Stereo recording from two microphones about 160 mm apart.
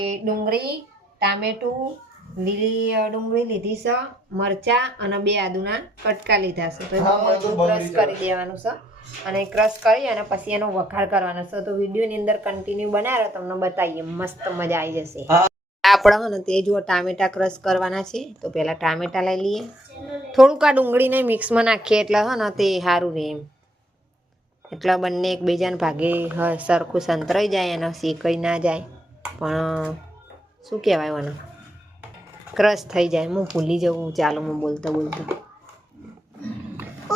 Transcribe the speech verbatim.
ડુંગળી, ટામેટું, લીલી ડુંગળી લીધી છે, મરચા અને બે આદુના કટકા લીધા છે. તો ક્રશ કરી દેવાનું છે અને ક્રશ કરી અને પછી એનો વઘાર કરવાનો છે. તો વિડીયોની અંદર કન્ટિન્યુ બનાવો, તમને બતાવીએ, મસ્ત મજા આવી જશે. આપણે ને તે જુઓ ટામેટા ક્રશ કરવાના છે. તો પહેલાં ટામેટા લઈ લઈએ. થોડુંક આ ડુંગળીને મિક્સમાં નાખીએ એટલે હે ને તે સારું રહે એમ, એટલે બંને એકબીજાને ભાગે સરખું સંતરાઈ જાય અને શેકાઈ ના જાય, પણ શું કહેવાય મને ક્રશ થઈ જાય. હું ભૂલી જવું ચાલો હું બોલતા બોલતા.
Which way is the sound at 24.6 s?
Centre (ahead or behind).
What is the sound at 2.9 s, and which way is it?
A woman's voice, 90° right.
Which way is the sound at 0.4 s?
75° right (ahead or behind).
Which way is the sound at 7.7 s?
10° right (ahead or behind).